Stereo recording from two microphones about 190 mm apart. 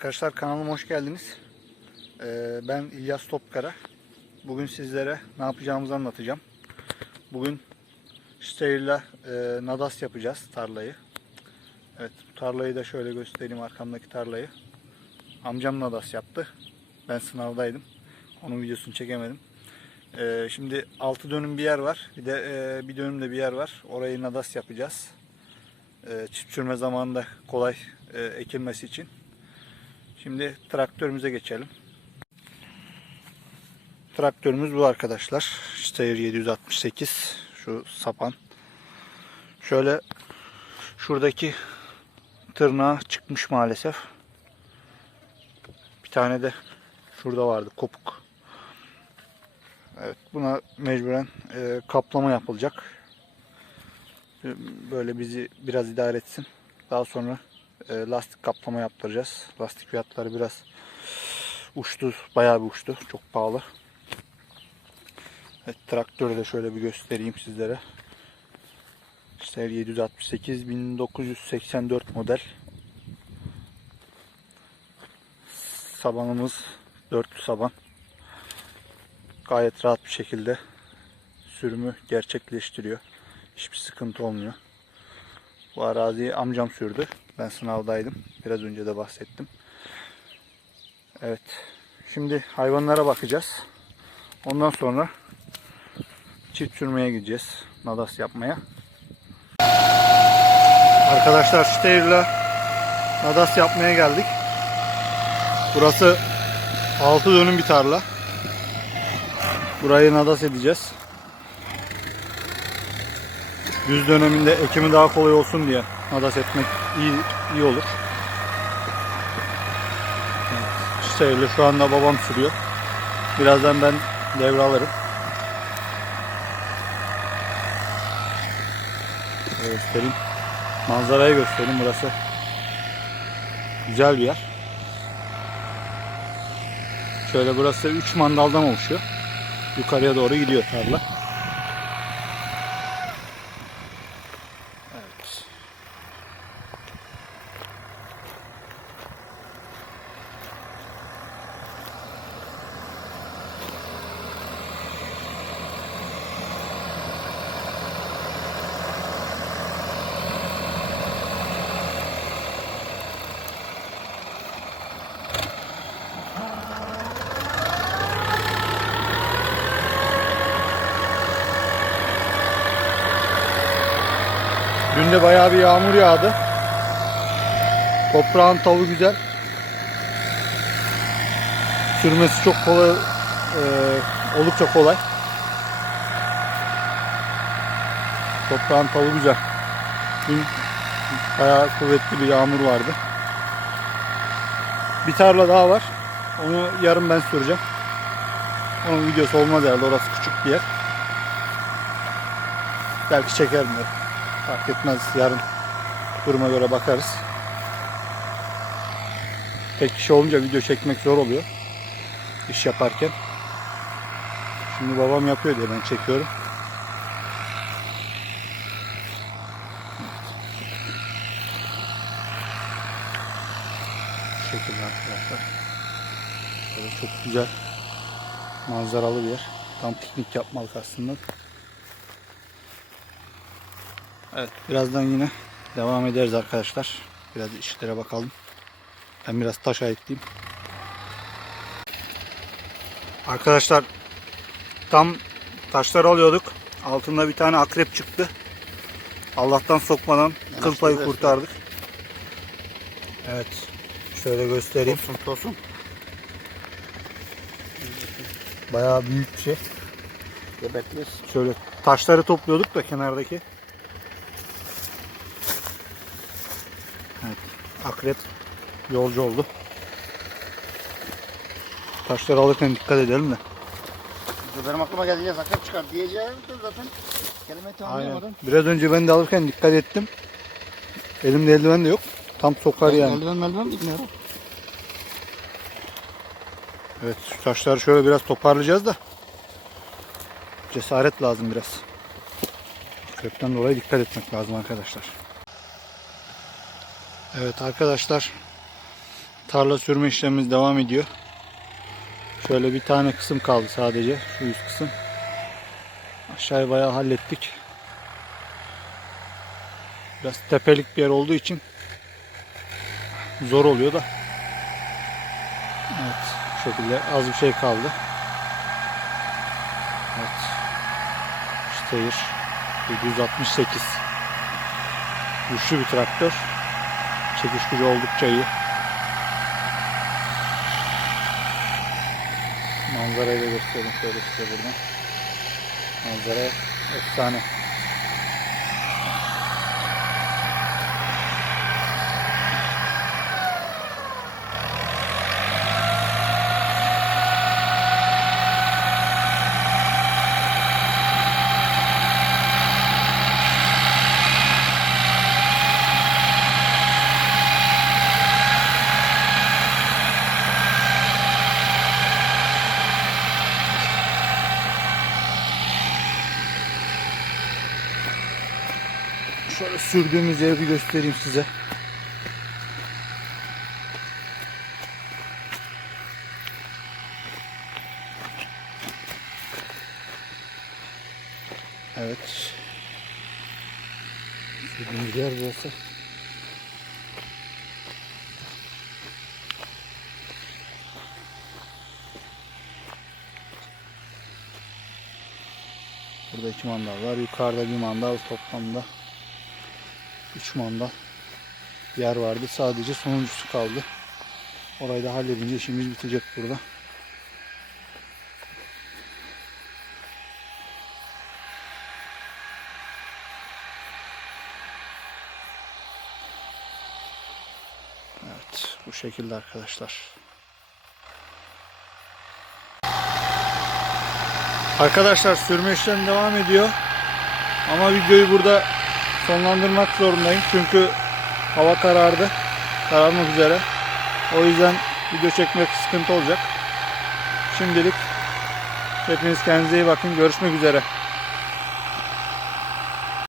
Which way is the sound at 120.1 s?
10° left (ahead or behind).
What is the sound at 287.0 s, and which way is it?
Speech, 5° left (ahead or behind).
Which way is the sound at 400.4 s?
5° left (ahead or behind).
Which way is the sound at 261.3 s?
10° left (ahead or behind).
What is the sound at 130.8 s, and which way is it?
Speech, 15° left (ahead or behind).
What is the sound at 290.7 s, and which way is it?
Speech, 5° left (ahead or behind).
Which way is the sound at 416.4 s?
25° right (ahead or behind).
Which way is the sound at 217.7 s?
25° right (ahead or behind).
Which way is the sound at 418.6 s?
Centre (ahead or behind).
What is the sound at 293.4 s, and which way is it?
Speech, 5° left (ahead or behind).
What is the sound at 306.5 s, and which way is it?
Speech, 10° left (ahead or behind).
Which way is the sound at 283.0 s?
25° right (ahead or behind).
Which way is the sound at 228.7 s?
20° left (ahead or behind).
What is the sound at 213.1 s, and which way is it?
Vehicle, 20° left (ahead or behind).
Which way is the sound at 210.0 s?
10° left (ahead or behind).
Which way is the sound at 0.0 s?
5° right (ahead or behind).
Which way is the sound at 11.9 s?
5° left (ahead or behind).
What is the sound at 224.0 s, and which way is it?
Vehicle, 40° left (ahead or behind).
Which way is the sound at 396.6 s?
5° right (ahead or behind).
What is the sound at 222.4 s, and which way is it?
Vehicle, 5° left (ahead or behind).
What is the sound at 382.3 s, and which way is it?
Vehicle, 40° right (ahead or behind).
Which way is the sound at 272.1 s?
Centre (ahead or behind).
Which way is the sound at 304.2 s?
65° left (ahead or behind).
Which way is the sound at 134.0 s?
10° left (ahead or behind).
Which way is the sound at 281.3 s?
10° left (ahead or behind).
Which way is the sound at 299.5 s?
5° left (ahead or behind).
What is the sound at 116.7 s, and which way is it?
Speech, 10° left (ahead or behind).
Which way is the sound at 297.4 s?
5° left (ahead or behind).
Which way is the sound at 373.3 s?
55° right (ahead or behind).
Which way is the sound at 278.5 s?
5° left (ahead or behind).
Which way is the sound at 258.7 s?
10° left (ahead or behind).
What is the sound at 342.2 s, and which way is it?
Vehicle, 15° left (ahead or behind).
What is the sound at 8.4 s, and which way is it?
Speech, centre (ahead or behind).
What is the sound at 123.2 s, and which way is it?
Speech, 5° left (ahead or behind).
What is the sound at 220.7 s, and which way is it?
Vehicle, 55° right (ahead or behind).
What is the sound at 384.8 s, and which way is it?
Speech, 5° left (ahead or behind).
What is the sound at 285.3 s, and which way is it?
Engine, 55° right (ahead or behind).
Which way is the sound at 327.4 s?
5° left (ahead or behind).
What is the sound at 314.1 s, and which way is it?
Vehicle, 50° left (ahead or behind).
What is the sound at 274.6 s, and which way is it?
Speech, 15° right (ahead or behind).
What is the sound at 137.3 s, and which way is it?
Speech, 5° left (ahead or behind).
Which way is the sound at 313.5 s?
5° left (ahead or behind).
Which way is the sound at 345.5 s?
10° left (ahead or behind).